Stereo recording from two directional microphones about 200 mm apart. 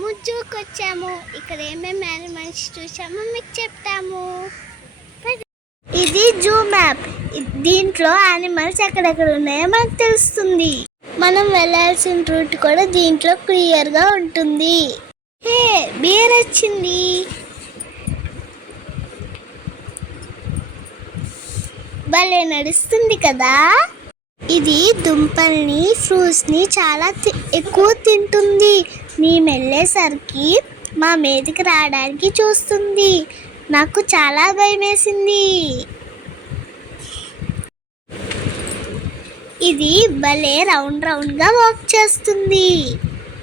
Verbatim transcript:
ముజ్జుకి వచ్చాము. ఇక్కడ ఏమేమి యానిమల్స్ చూసామో మీకు చెప్తాము. ఇది జూ మ్యాప్. దీంట్లో యానిమల్స్ ఎక్కడెక్కడ ఉన్నాయో మనకు తెలుస్తుంది. మనం వెళ్ళాల్సిన రూట్ కూడా దీంట్లో క్లియర్గా ఉంటుంది. హే, బేర్ వచ్చింది. భలే నడుస్తుంది కదా. ఇది దుంపల్ని ఫ్రూట్స్ని చాలా ఎక్కువ తింటుంది. మేము వెళ్ళేసరికి మా మీదకి రావడానికి చూస్తుంది. నాకు చాలా భయం వేసింది. ఇది భలే రౌండ్ రౌండ్గా వాక్ చేస్తుంది.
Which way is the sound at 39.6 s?
5° right (ahead or behind).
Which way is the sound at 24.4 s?
20° right (ahead or behind).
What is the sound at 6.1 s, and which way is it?
A woman's voice, 10° right (ahead or behind).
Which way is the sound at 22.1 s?
10° right (ahead or behind).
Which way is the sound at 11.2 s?
20° right (ahead or behind).